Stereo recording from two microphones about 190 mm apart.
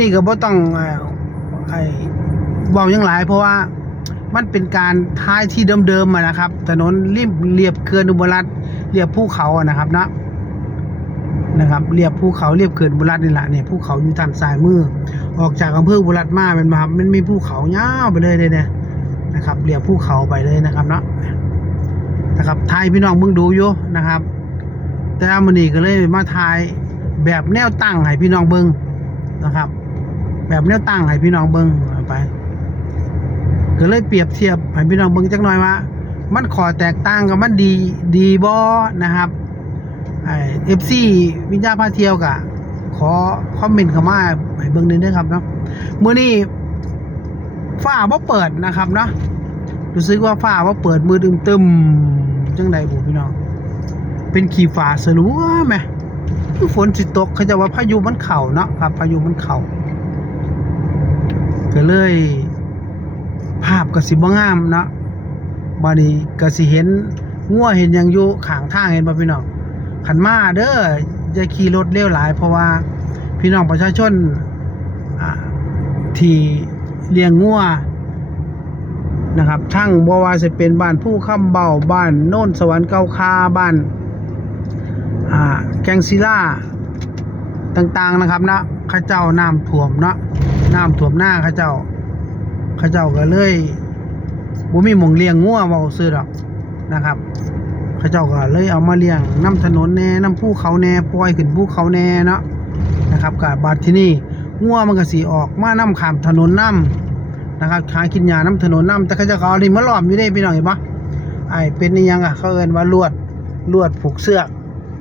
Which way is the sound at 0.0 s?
15° left (ahead or behind).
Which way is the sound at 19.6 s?
20° left (ahead or behind).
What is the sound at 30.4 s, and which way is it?
A woman's voice, 20° left (ahead or behind).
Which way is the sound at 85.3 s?
10° left (ahead or behind).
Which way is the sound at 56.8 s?
15° left (ahead or behind).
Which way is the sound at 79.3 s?
10° left (ahead or behind).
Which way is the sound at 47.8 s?
15° left (ahead or behind).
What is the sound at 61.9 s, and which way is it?
Speech, 15° left (ahead or behind).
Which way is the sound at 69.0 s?
15° left (ahead or behind).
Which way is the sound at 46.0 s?
20° left (ahead or behind).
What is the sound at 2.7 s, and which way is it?
Speech, 15° left (ahead or behind).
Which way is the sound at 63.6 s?
20° left (ahead or behind).